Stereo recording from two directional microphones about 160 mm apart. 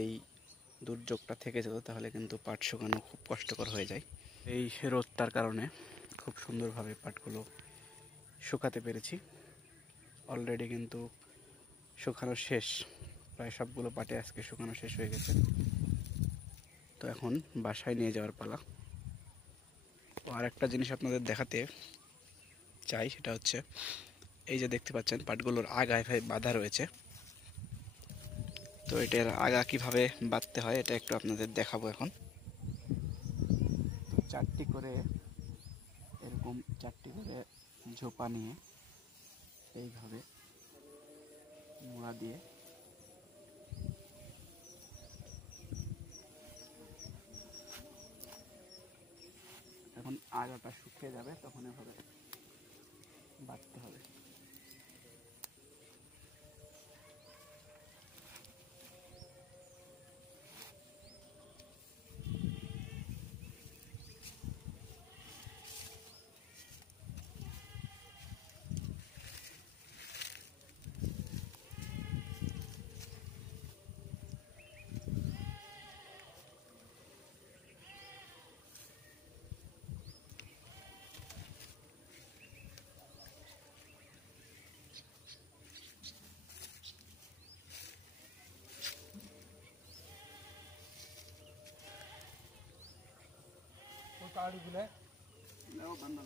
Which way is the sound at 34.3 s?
20° right (ahead or behind).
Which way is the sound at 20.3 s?
5° left (ahead or behind).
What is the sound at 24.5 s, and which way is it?
Speech, 5° left (ahead or behind).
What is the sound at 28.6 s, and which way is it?
Speech, centre (ahead or behind).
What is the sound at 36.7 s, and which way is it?
Speech, 30° right (ahead or behind).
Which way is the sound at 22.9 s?
5° left (ahead or behind).